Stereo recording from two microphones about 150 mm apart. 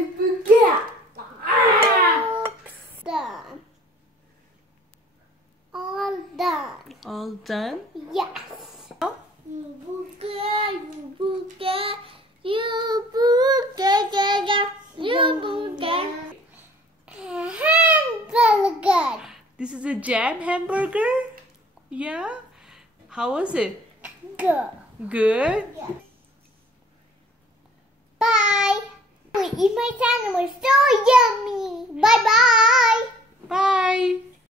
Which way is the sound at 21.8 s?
10° right (ahead or behind).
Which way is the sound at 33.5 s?
5° right (ahead or behind).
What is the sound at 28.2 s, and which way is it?
Child singing, 5° right (ahead or behind).